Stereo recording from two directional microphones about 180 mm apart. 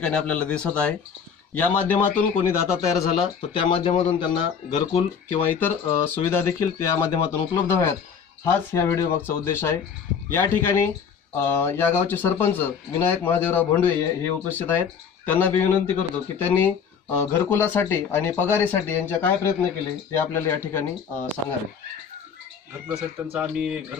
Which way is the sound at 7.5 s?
10° left (ahead or behind).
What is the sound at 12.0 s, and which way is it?
A man's voice, 10° left (ahead or behind).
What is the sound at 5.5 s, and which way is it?
Speech, 10° left (ahead or behind).